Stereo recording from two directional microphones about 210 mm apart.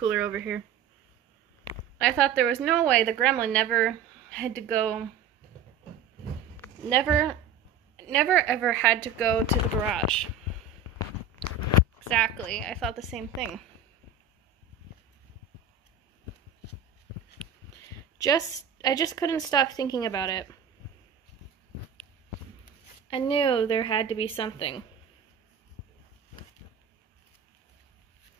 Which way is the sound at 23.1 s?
25° left (ahead or behind).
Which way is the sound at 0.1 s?
5° right (ahead or behind).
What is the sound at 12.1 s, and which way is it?
A woman's voice, 5° left (ahead or behind).